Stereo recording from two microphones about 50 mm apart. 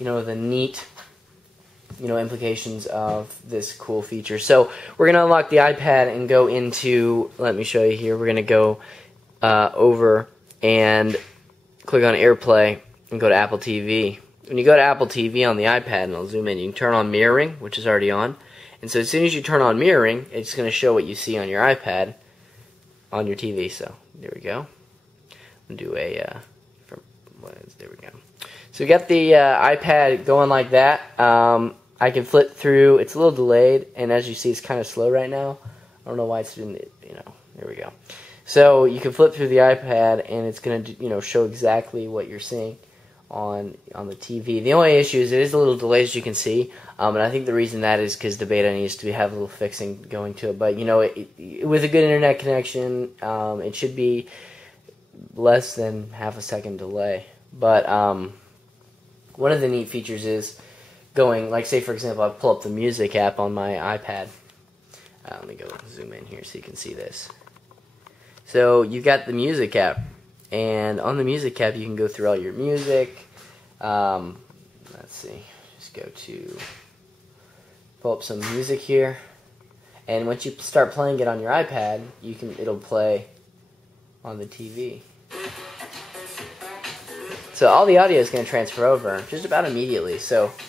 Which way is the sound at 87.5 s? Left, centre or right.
Centre.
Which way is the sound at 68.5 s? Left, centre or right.
Centre.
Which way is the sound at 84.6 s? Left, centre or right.
Centre.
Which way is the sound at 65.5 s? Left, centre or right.
Centre.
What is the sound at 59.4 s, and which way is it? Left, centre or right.
Speech, centre.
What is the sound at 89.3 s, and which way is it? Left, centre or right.
Speech, centre.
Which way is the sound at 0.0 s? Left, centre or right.
Centre.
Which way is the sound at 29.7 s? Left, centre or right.
Centre.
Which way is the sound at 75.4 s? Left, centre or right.
Centre.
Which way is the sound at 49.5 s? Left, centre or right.
Centre.